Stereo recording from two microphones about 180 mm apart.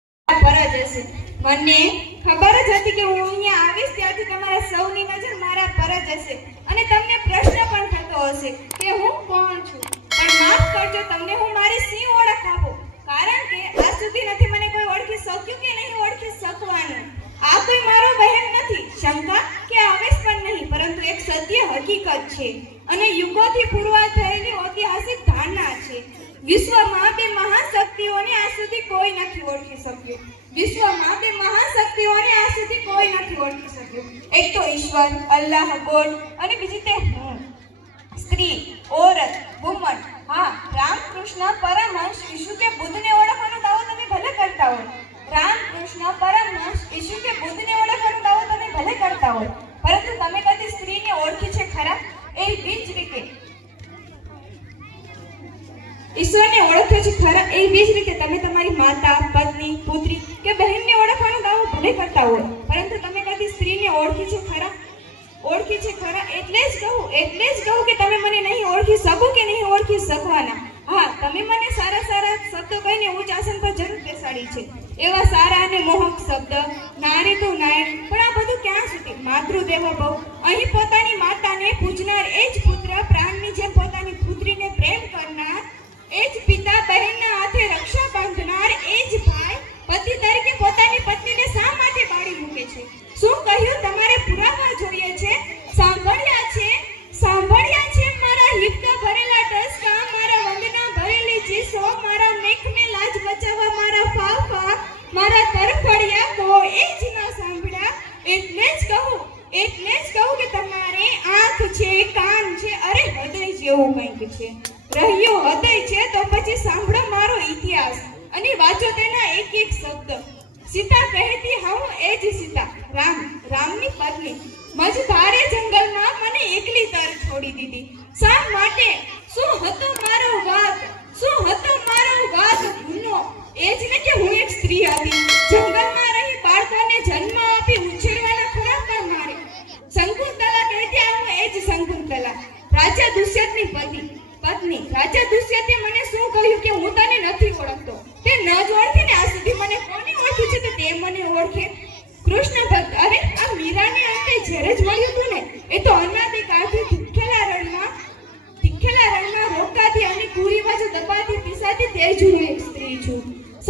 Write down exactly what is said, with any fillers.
પર જ હશે. મને ખબર જ હતી કે હું અહીંયા આવીશ ત્યારથી તમારા સૌની નજર મારા પર જ હશે અને તમને પ્રશ્ન પણ થતો હશે કે હું કોણ છું. પણ માફ કરજો, તમને હું મારી સી ઓળખ આપું, કારણ કે આજ સુધી નથી મને કોઈ ઓળખી શક્યું કે નહીં ઓળખી શકવાનું. આ કોઈ મારો બહેન નથી, શંકા કે આવેશ પણ નહીં, પરંતુ એક સત્ય હકીકત છે અને યુગોથી પૂર્વ થયેલી ઐતિહાસિક ધારણા છે. વિશ્વમાં બે મહાન શક્તિઓને આજ સુધી કોઈ નથી ઓળખી શક્યું. વિશ્વમાં બે મહાન શક્તિઓને આજ સુધી કોઈ નથી ઓળખી શક્યું. એક તો ઈશ્વર, અલ્લાહ, ગોડ અને બીજી તે હું, સ્ત્રી, ઓરત, વુમન. હા, રામકૃષ્ણ પરમહંસ ઈસુ કે બુદ્ધને ઓળખવાનો દાવો તમે ભલે કરતા હોય, રામકૃષ્ણ પરમહંસ ઈસુ કે બુદ્ધને ઓળખવાનો દાવો તમે ભલે કરતા હોય, પરંતુ તમે કદી સ્ત્રીને ઓળખી છે ખરા? એવી જ રીતે ઈશ્વરને ઓળખ્યો છે ખરા? એવી જ રીતે તમે તમારી માતા, પત્ની, પુત્રી કે બહેનને ઓળખવાનો દાવો ભલે કરતા હોય, પરંતુ તમે કદી સ્ત્રીને ઓળખી છે ખરા? ઓળખી છે ખરા? એટલે જ કહું એટલે જ કહું કે તમે મને નહીં ઓળખી શકો કે નહીં ઓળખી શકવાના. હા, તમે મને સારા સારા શબ્દો કહીને ઉચ્ચ આસન પર જરૂર બેસાડી છે, એવા સારા અને મોહક શબ્દ, નારી તું નાયણ. પણ આ બધું ક્યાં સુધી? માતૃદેવો ભવ. અહીં પોતાની માતાને પૂજનાર એ જ પુત્ર પ્રાણની જેમ પોતાની પુત્રીને પ્રેમ કરનાર, એ જ પિતા બહેનના હાથે રક્ષા બાંધનાર, એ જ ભાઈ પતિ તરીકે પોતાની પત્નીને શા માટે બાળી મૂકે છે? શું કહ્યું? તમારે પુરાવા જોઈએ છે? સાંભળ્યા છે? સાંભળ્યા છે? મારા હિપકા ભરેલા ટસકા, મારા વંદના ભરેલી ચીસો, મારા મેખને લાજ બચાવવા મારા ફાફા, મારા તરફડિયા કોઈ જ ન સાંભળ્યા. એટલે જ કહું એટલે જ કહું કે તમારે આંખ છે, કાન છે, અરે હૃદય જેવું કંઈક છે. રહ્યું હૃદય છે તો પછી સાંભળો મારો ઇતિહાસ અને વાંચો તેના એક એક શબ્દ. સીતા કહેતી, હા હું એ જ સીતા, રામ, રામની પત્ની. મજધારે જંગલમાં મને એકલી તર છોડી દીધી. શા માટે? શું હતો મારો વાદ? શું હતો મારો વાદ? ગુનો એ જ ને કે હું એક સ્ત્રી હતી, જંગલમાં રહી બાળકોને જન્મ આપી ઉછેરવાના ખરાબ કામ મારે. શંકુંતલા કહેતી, હું એ જ શંકુંતલા, રાજા દુષ્યંતની પતિ પત્ની. રાજા દુષ્યંતે મને શું કહ્યું કે હું તને નથી ઓળખતો. તે ન જ ઓળખે ને, આજ સુધી મને કોને ઓળખ્યું છે તો તે મને ઓળખે? કૃષ્ણ ભક્ત. અરે આ મીરાને અંતે જ્યારે જ મળ્યું હતું ને, એ તો અનાદિ કાળથી તીખેલા રણમાં તીખેલા રણમાં રોકાતી અને કુરી બાજુ દબાતી પીસાતી તે જ હું એક સ્ત્રી છું.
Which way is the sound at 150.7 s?
50° right (ahead or behind).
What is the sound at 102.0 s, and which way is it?
Music, 45° right (ahead or behind).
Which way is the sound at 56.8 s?
30° right (ahead or behind).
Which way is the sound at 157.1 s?
45° right (ahead or behind).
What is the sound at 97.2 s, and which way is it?
Female singing, 45° right (ahead or behind).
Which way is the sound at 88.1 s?
45° right (ahead or behind).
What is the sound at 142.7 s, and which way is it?
A woman's voice, 45° right (ahead or behind).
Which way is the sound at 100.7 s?
50° right (ahead or behind).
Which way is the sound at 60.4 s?
45° right (ahead or behind).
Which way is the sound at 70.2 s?
45° right (ahead or behind).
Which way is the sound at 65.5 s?
45° right (ahead or behind).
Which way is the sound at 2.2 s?
50° right (ahead or behind).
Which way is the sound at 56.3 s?
45° right (ahead or behind).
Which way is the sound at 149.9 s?
50° left (ahead or behind).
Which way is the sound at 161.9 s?
45° right (ahead or behind).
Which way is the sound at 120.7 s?
45° right (ahead or behind).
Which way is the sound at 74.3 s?
45° right (ahead or behind).